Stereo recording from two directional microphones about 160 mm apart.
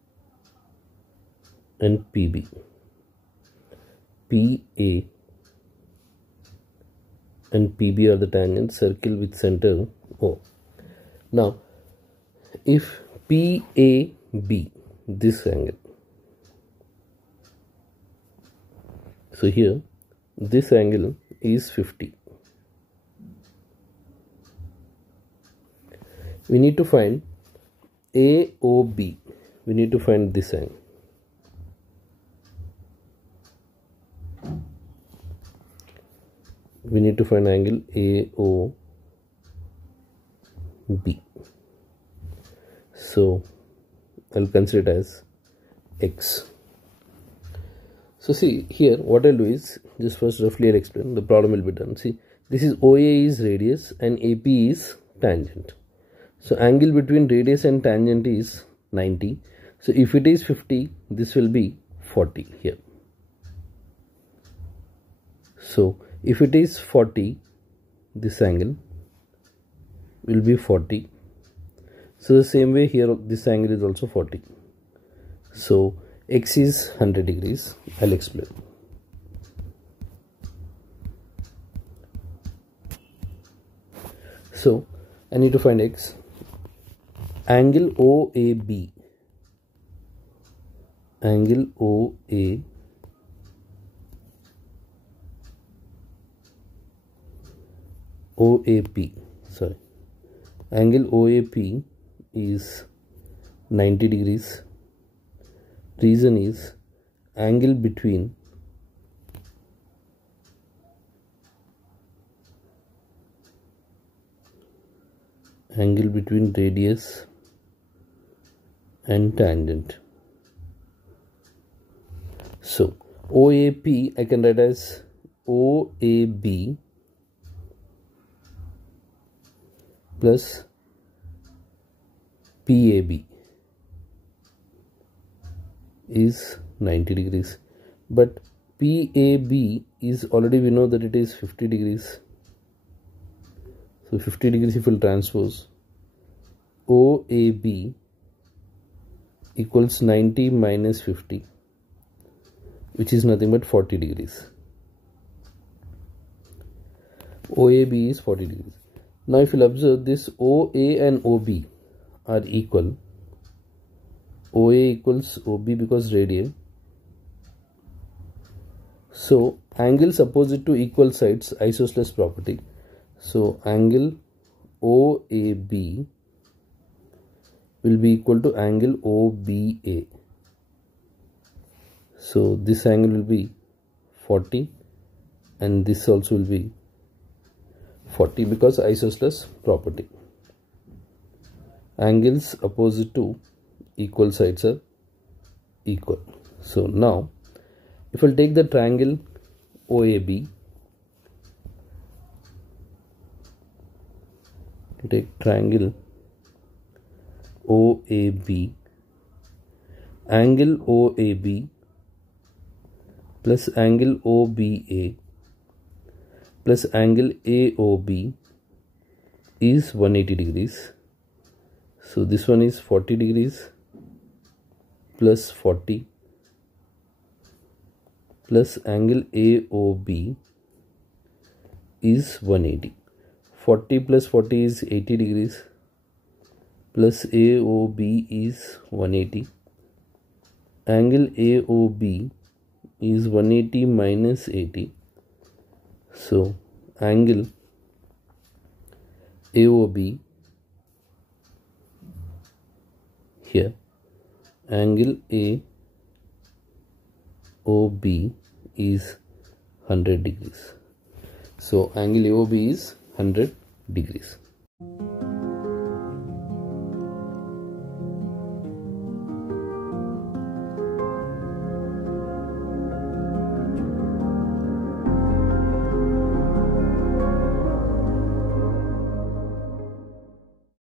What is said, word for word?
and P B. P A and P B are the tangents. Circle with center O. Now, if P A B, this angle, so here this angle is fifty. We need to find A O B. We need to find this angle. We need to find angle A O B. So I'll consider it as X. So see here, what I'll do is just first roughly I'll explain. The problem will be done. See, this is O A is radius and A P is tangent. So angle between radius and tangent is ninety. So if it is fifty, this will be forty here. So if it is forty, this angle will be forty. So the same way here, this angle is also forty. So X is one hundred degrees. I'll explain. So I need to find X. Angle O A B. Angle O A O A P. Sorry. Angle O A P is ninety degrees. Reason is angle between angle between radius and tangent. So O A P I can write as O A B plus P A B is ninety degrees, but P A B is already, we know that it is fifty degrees. So fifty degrees if we will transpose, O A B equals ninety minus fifty, which is nothing but forty degrees. O A B is forty degrees. Now if you'll observe, this O A and O B are equal. O A equals O B because radian. So angles opposite to equal sides, isosceles property. So angle O A B will be equal to angle O B A. So this angle will be forty and this also will be forty because isosceles property. Angles opposite to equal sides are equal. So now if we'll take the triangle O A B, take triangle O A B, angle O A B plus angle O B A plus angle A O B is one hundred eighty degrees. So this one is forty degrees plus forty plus angle A O B is one hundred eighty. forty plus forty is eighty degrees plus A O B is one hundred eighty. Angle A O B is one hundred eighty minus eighty. So angle A O B here, angle A O B is one hundred degrees. So angle A O B is one hundred degrees.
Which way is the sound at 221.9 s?
20° left (ahead or behind).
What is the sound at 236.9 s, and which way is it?
Speech, 15° left (ahead or behind).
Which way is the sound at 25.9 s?
15° left (ahead or behind).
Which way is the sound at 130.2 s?
20° left (ahead or behind).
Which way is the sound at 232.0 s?
20° left (ahead or behind).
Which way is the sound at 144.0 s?
25° left (ahead or behind).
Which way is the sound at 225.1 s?
20° left (ahead or behind).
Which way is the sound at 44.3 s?
20° left (ahead or behind).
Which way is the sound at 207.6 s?
15° left (ahead or behind).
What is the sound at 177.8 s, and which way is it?
Speech, 25° left (ahead or behind).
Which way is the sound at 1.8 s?
15° left (ahead or behind).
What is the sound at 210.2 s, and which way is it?
Speech, 15° left (ahead or behind).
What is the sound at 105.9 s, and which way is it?
Speech, 20° left (ahead or behind).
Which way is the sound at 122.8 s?
15° left (ahead or behind).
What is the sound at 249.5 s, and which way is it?
Speech, 20° left (ahead or behind).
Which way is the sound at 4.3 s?
15° left (ahead or behind).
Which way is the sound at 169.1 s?
20° left (ahead or behind).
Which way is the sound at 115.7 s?
20° left (ahead or behind).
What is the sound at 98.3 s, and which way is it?
Speech, 20° left (ahead or behind).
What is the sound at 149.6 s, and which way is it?
Speech, 20° left (ahead or behind).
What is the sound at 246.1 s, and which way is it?
Speech, 15° left (ahead or behind).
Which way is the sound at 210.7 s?
15° left (ahead or behind).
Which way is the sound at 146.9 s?
20° left (ahead or behind).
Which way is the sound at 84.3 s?
20° left (ahead or behind).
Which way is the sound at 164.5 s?
25° left (ahead or behind).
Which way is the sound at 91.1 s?
20° left (ahead or behind).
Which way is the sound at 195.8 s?
20° left (ahead or behind).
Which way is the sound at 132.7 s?
20° left (ahead or behind).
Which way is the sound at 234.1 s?
20° left (ahead or behind).